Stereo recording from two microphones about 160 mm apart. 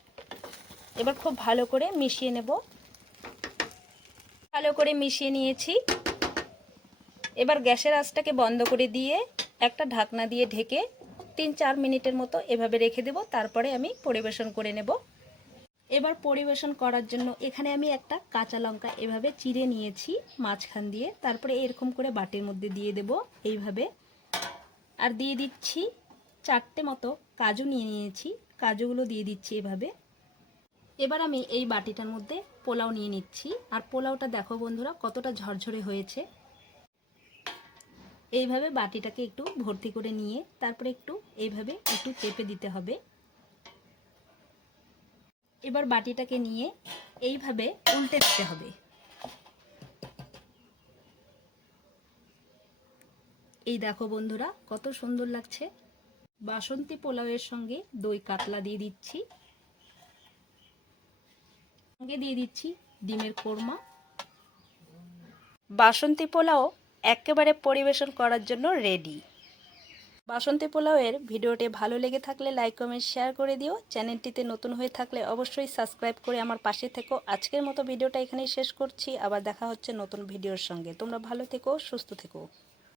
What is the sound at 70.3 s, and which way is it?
Speech, centre (ahead or behind).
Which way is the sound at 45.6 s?
45° left (ahead or behind).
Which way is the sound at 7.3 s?
5° right (ahead or behind).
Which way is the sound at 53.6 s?
45° left (ahead or behind).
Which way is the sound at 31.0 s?
25° left (ahead or behind).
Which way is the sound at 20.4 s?
30° left (ahead or behind).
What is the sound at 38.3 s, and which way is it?
Speech, 40° left (ahead or behind).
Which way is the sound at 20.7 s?
40° left (ahead or behind).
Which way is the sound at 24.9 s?
40° left (ahead or behind).